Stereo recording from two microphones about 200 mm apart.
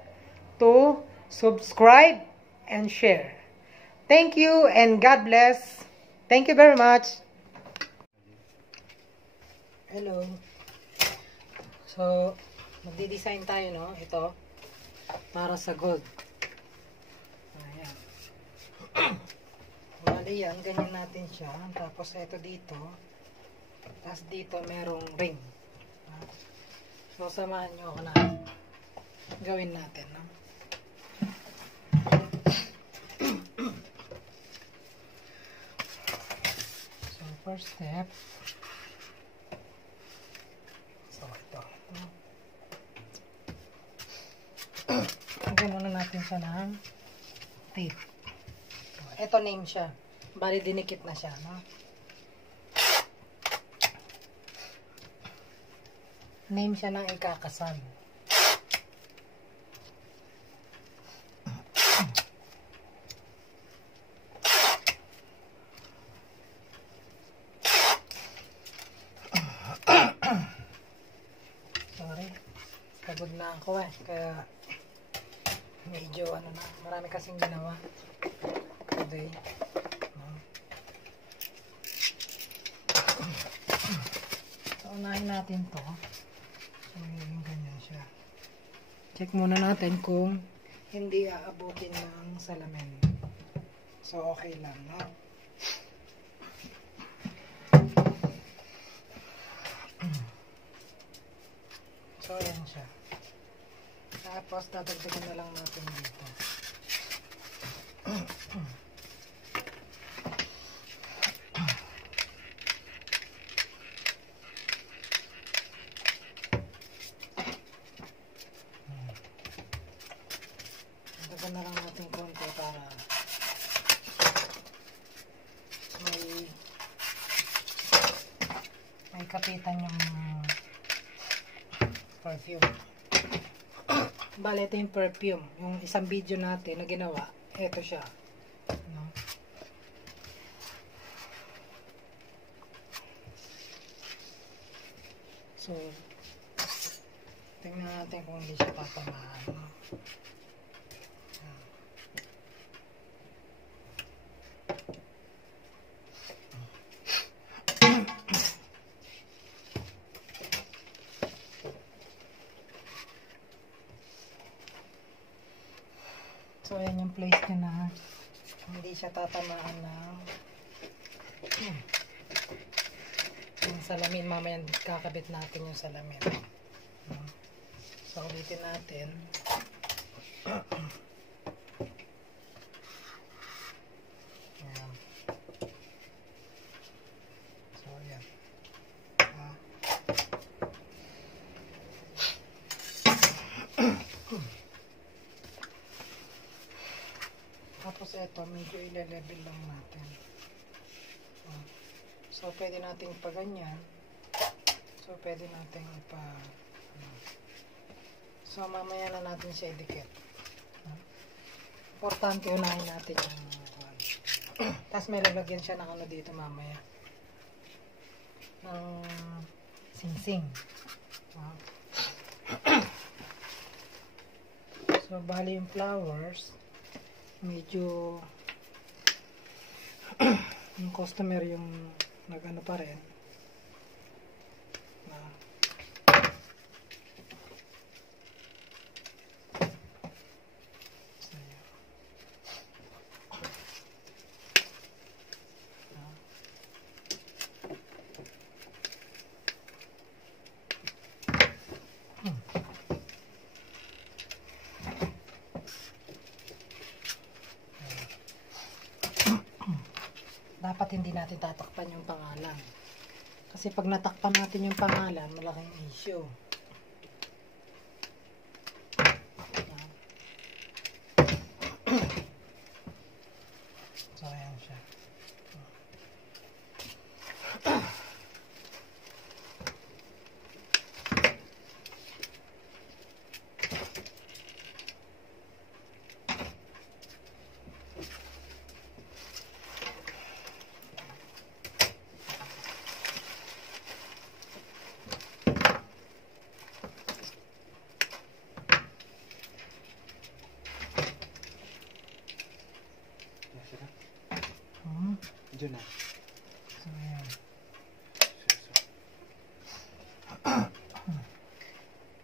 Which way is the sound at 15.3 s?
40° left (ahead or behind).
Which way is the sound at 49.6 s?
30° left (ahead or behind).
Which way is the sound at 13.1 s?
30° left (ahead or behind).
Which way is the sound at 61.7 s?
Centre (ahead or behind).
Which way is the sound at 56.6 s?
10° left (ahead or behind).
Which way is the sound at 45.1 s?
5° left (ahead or behind).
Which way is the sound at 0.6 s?
5° left (ahead or behind).